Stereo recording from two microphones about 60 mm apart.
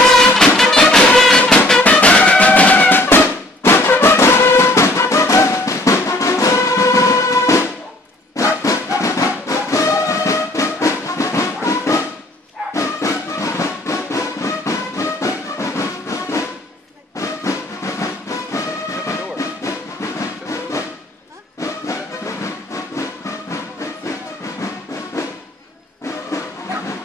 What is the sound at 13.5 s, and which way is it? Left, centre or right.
Music, left.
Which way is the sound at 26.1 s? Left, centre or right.
Left.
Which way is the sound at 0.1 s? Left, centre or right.
Centre.